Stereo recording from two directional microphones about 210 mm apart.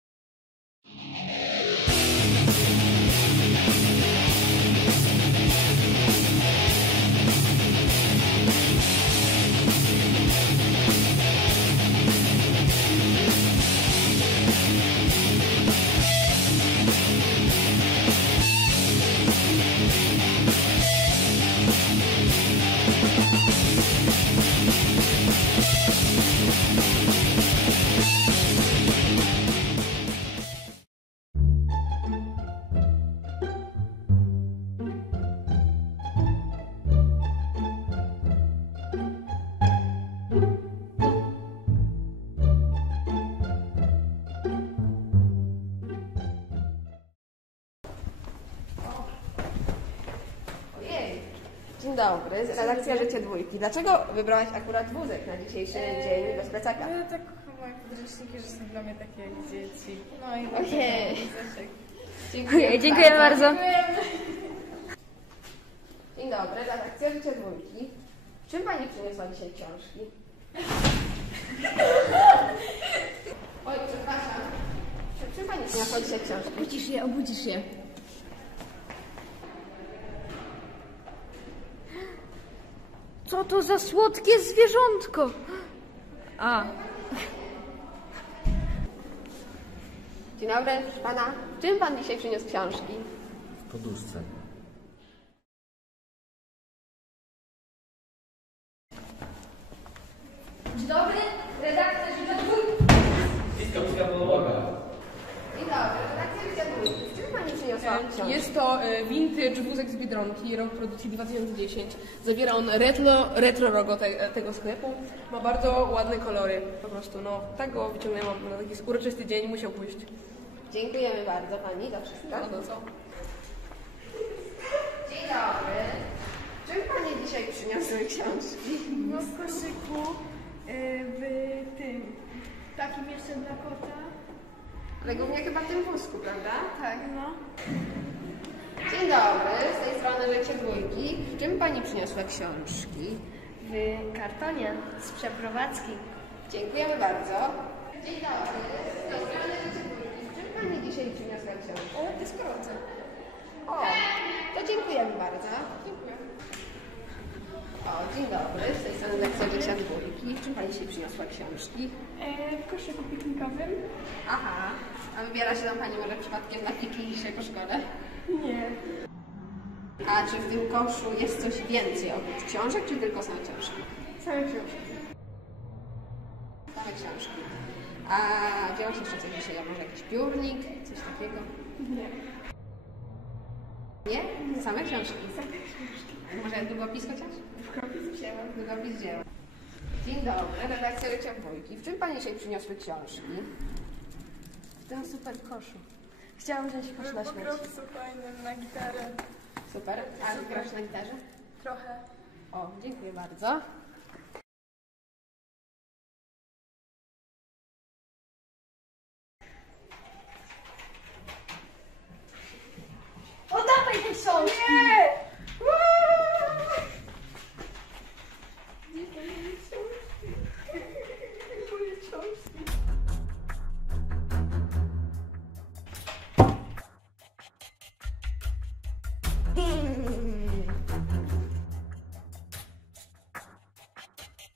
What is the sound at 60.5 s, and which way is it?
A woman's voice, 30° left (ahead or behind).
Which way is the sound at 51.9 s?
20° left (ahead or behind).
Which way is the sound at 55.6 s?
10° left (ahead or behind).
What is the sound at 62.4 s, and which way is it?
A woman's voice, 5° left (ahead or behind).